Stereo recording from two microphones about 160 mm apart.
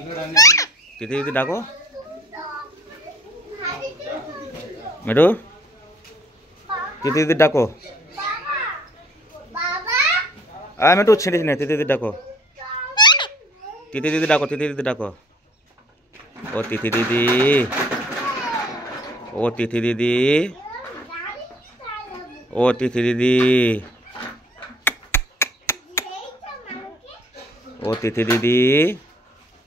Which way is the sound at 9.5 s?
15° right (ahead or behind).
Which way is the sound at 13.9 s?
5° left (ahead or behind).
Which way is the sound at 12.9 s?
30° left (ahead or behind).